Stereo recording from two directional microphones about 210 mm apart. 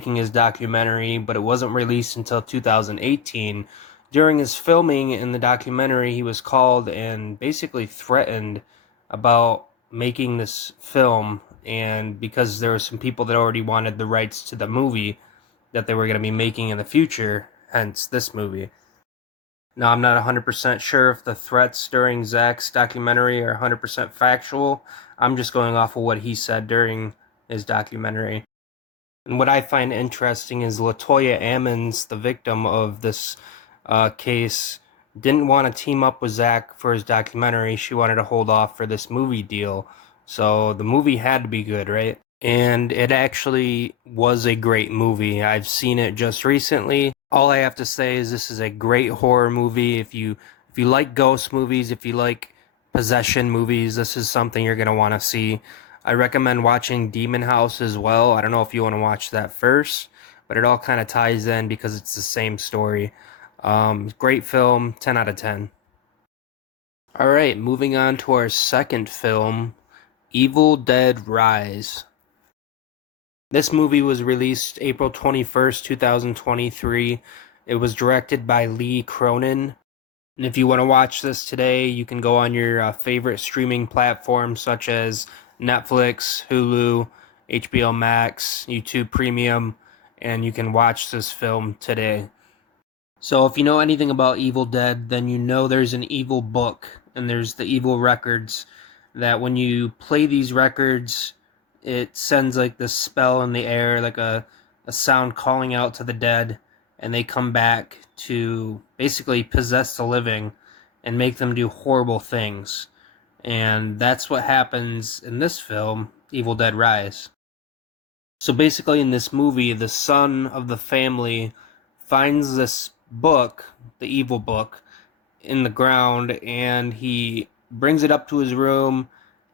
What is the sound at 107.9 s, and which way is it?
Speech, 30° left (ahead or behind).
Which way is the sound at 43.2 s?
45° left (ahead or behind).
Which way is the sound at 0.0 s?
30° left (ahead or behind).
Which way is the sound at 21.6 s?
25° left (ahead or behind).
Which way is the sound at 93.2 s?
25° left (ahead or behind).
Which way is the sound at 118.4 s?
30° left (ahead or behind).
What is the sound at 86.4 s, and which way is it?
Speech, 40° left (ahead or behind).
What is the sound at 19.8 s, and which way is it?
Speech, 25° left (ahead or behind).